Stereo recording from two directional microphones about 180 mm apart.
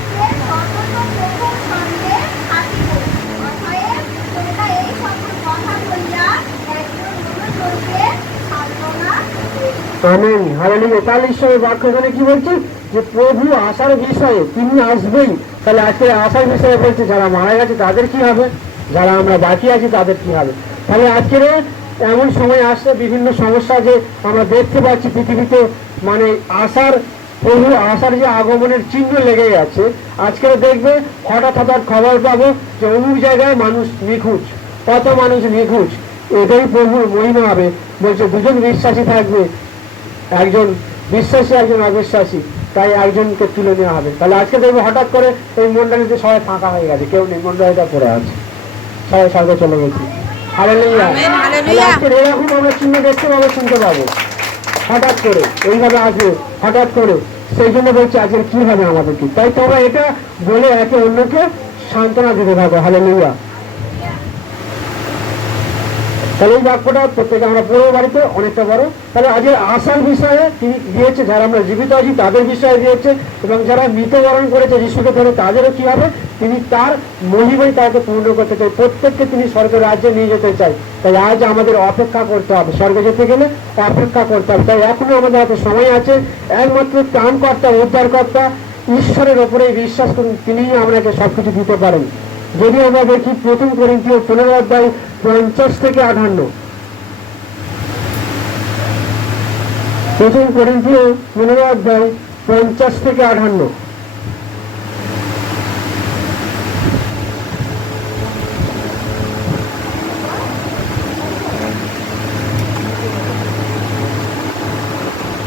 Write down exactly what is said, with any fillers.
Amen, hallelujah. তাহলে ঈশ্বরের বাক্য এখানে কি বলছে যে প্রভু আসার বিষয়ে তিনি আসবেন। তাহলে আজকে আসার বিষয়ে বলছে যারা মারা গেছে তাদের কি হবে, যারা আমরা বাকি আছি তাদের কি হবে। তাহলে আজকের এমন সময় আসছে বিভিন্ন সমস্যা যে আমরা দেখতে পাচ্ছি পৃথিবীতে, মানে আসার প্রভু আসার যে আগমনের চিহ্ন লেগে গেছে। আজকে দেখবে হঠাৎ হঠাৎ খবর পাবো যে অমুক জায়গায় মানুষ নিখোঁজ, কত মানুষ নিখোঁজ। এটাই প্রভুর মহিমা হবে। বলছে দুজন বিশ্বাসী থাকবে, একজন বিশ্বাসী একজন অবিশ্বাসী, তাই একজনকে তুলে নেওয়া হবে। তাহলে আজকে দেখবো হঠাৎ করে এই মন্ডলীতে সবাই ফাঁকা হয়ে গেছে, কেউ নেই, মন্ডলীটা পড়ে আছে, সবাই সঙ্গে চলে গেছি। হালেলুয়া। আজকে এরকম আমরা চিহ্ন দেখতে পাবো, শুনতে পাবো, হঠাৎ করে এইভাবে আসবে, হঠাৎ করে। সেই জন্য বলছি আজকে কি হবে আমাদের কি। তাই তোমরা এটা বলে একে অন্যকে সান্ত্বনা দিতে থাকো। হালেলুয়া। তাহলে এই বাক্যটা প্রত্যেকে আমরা পড়বো বাড়িতে, অনেকটা বড়। তাহলে আজকে আসার বিষয়ে তিনি দিয়েছে, যারা আমরা জীবিত আছি তাদের বিষয়ে দিয়েছে, এবং যারা মৃত্যুবরণ করেছে যিশুকে ধরে তাদেরও কি হবে, তিনি তার মহিমায় তাকে পূর্ণ করতে চাই, প্রত্যেককে তিনি স্বর্গের রাজ্যে নিয়ে যেতে চাই। তাই আজ আমাদের অপেক্ষা করতে হবে, স্বর্গে যেতে গেলে অপেক্ষা করতে হবে। তাই এখনো আমাদের হাতে সময় আছে। একমাত্র ত্রাণকর্তা উদ্ধারকর্তা ঈশ্বরের ওপরেই বিশ্বাস করুন, তিনিই আমাকে সবকিছু দিতে পারেন। যদি আমরা দেখি প্রথম করিন্থীয় পনেরো অধ্যায় পঞ্চাশ থেকে আটান্ন, প্রথম করিন্থীয় পনেরো অধ্যায় পঞ্চাশ থেকে আটান্ন।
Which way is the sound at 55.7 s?
30° left (ahead or behind).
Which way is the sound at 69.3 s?
30° left (ahead or behind).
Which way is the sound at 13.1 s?
30° left (ahead or behind).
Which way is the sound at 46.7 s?
30° left (ahead or behind).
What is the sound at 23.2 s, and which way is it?
Speech, 30° left (ahead or behind).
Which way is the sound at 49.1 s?
30° left (ahead or behind).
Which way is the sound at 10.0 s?
20° left (ahead or behind).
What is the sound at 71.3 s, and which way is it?
Speech, 30° left (ahead or behind).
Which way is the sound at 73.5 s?
30° left (ahead or behind).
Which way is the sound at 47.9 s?
35° left (ahead or behind).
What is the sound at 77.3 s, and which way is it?
Speech, 30° left (ahead or behind).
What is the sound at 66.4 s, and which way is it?
Speech, 30° left (ahead or behind).